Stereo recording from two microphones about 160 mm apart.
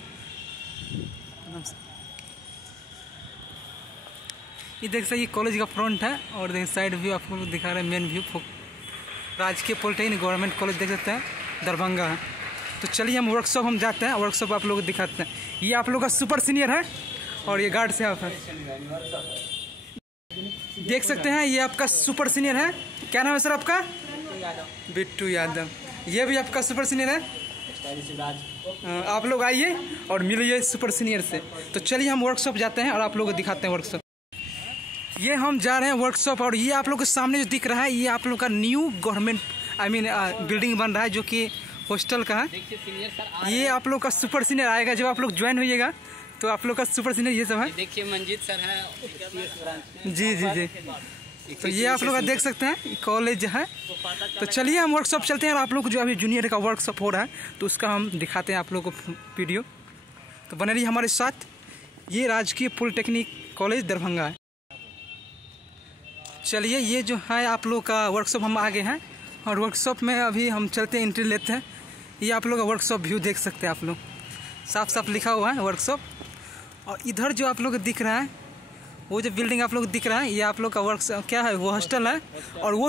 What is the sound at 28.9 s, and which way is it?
A man's voice, centre (ahead or behind).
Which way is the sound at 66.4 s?
5° right (ahead or behind).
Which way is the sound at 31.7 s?
5° right (ahead or behind).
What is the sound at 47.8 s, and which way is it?
Speech, 70° right (ahead or behind).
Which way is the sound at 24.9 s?
Centre (ahead or behind).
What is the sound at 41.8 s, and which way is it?
Speech, 5° right (ahead or behind).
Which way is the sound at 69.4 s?
15° right (ahead or behind).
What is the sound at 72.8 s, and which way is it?
Speech, 15° right (ahead or behind).